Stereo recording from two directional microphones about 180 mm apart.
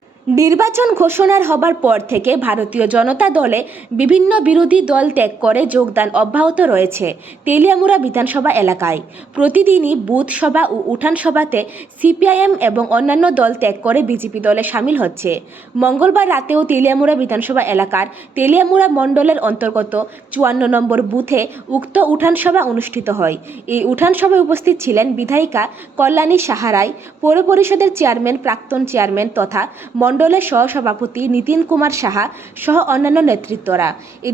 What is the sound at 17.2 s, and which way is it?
A woman's voice, 10° right (ahead or behind).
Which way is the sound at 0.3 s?
20° right (ahead or behind).